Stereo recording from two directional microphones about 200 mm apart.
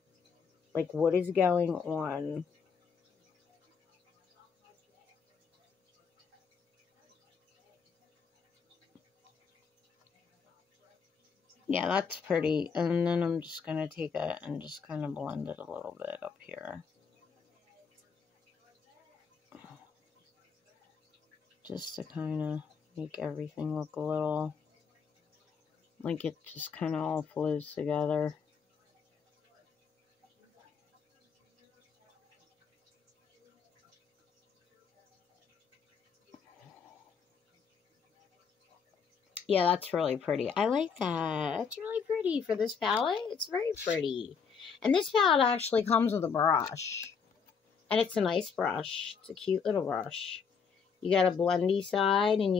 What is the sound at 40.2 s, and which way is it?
Speech, centre (ahead or behind).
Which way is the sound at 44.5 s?
Centre (ahead or behind).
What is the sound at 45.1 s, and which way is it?
Speech, centre (ahead or behind).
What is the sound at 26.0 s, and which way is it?
Speech, 5° left (ahead or behind).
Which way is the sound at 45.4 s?
30° left (ahead or behind).